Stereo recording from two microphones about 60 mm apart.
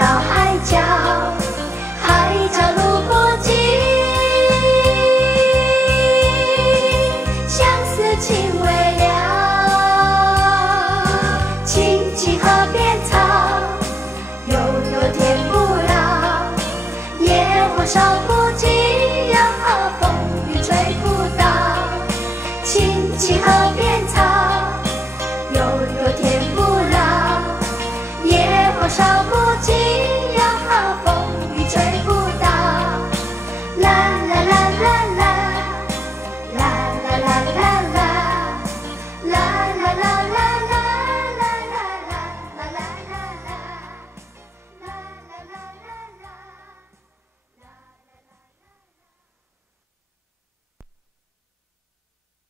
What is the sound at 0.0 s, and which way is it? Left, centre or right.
Music, right.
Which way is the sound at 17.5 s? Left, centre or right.
Right.